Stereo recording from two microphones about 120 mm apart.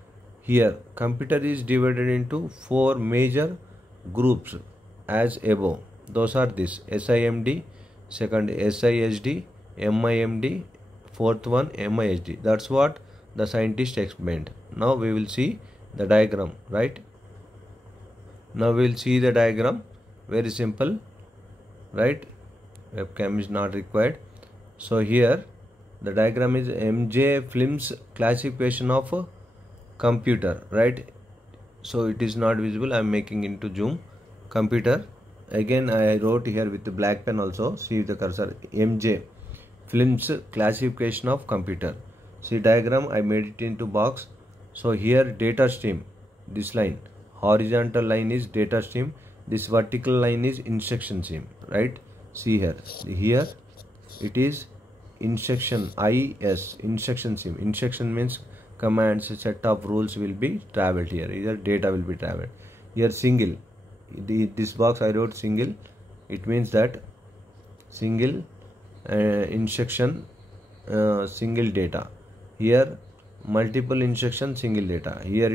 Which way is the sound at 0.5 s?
15° right (ahead or behind).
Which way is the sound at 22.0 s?
10° right (ahead or behind).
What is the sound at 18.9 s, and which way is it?
Speech, 5° right (ahead or behind).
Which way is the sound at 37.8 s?
25° right (ahead or behind).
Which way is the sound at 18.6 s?
Centre (ahead or behind).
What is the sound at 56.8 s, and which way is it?
Speech, 25° right (ahead or behind).